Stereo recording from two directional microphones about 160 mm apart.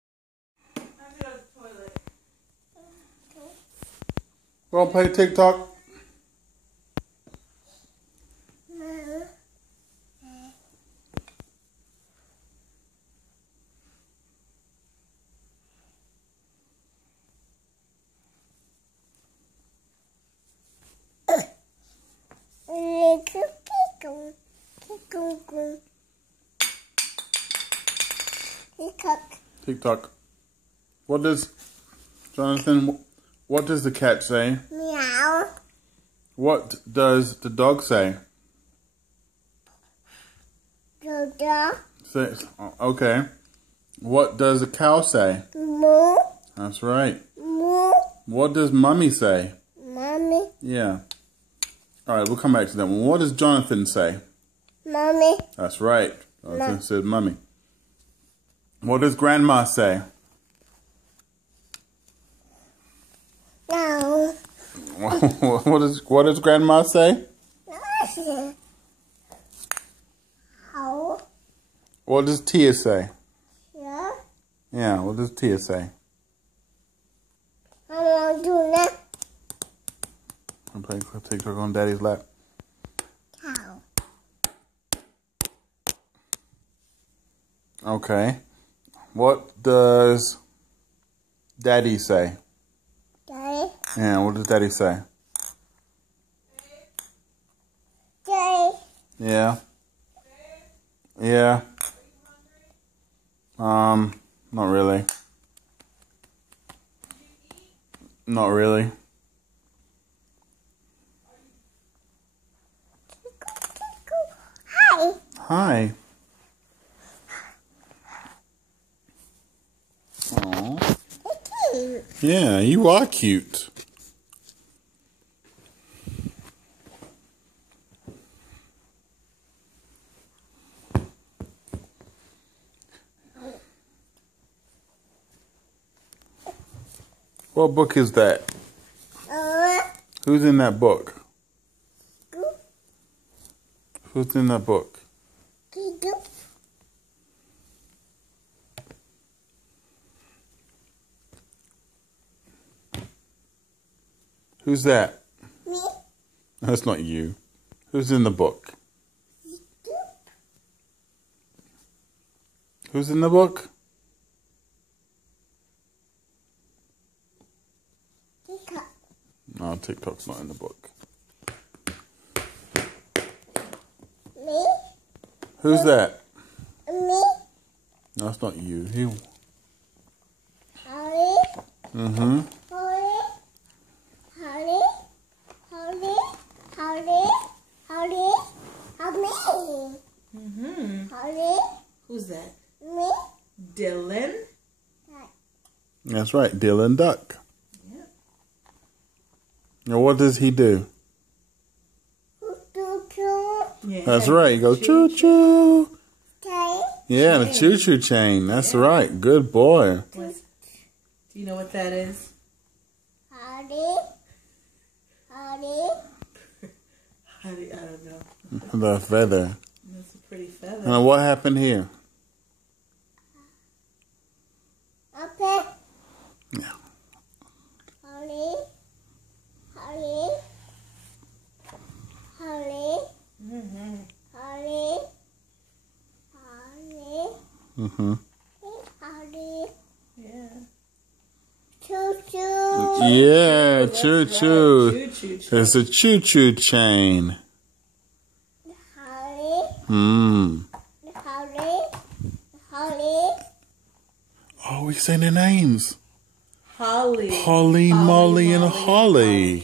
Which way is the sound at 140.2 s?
10° right (ahead or behind).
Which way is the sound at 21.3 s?
25° left (ahead or behind).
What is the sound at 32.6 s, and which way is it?
Speech, 5° right (ahead or behind).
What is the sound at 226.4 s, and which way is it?
Whispering, 20° right (ahead or behind).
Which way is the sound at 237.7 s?
25° right (ahead or behind).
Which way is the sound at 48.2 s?
30° right (ahead or behind).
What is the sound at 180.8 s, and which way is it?
Babbling, 20° left (ahead or behind).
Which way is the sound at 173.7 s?
15° left (ahead or behind).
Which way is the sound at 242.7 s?
25° right (ahead or behind).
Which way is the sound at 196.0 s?
20° right (ahead or behind).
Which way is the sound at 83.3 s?
Centre (ahead or behind).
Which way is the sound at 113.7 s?
10° left (ahead or behind).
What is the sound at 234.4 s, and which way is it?
Child singing, 10° left (ahead or behind).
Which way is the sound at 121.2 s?
15° right (ahead or behind).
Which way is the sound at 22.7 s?
5° left (ahead or behind).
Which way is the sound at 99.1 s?
30° right (ahead or behind).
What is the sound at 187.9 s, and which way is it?
Babbling, 15° left (ahead or behind).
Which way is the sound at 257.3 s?
65° right (ahead or behind).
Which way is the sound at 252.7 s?
5° left (ahead or behind).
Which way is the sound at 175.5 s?
15° right (ahead or behind).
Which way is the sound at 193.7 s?
15° right (ahead or behind).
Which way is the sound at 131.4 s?
5° left (ahead or behind).